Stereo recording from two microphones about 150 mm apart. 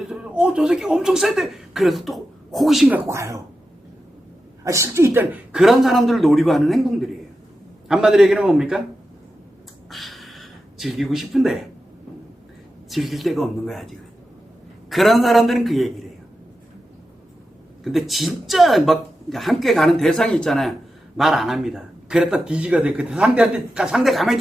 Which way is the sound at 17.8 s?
Centre (ahead or behind).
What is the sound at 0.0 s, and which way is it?
Speech, centre (ahead or behind).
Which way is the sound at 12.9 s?
Centre (ahead or behind).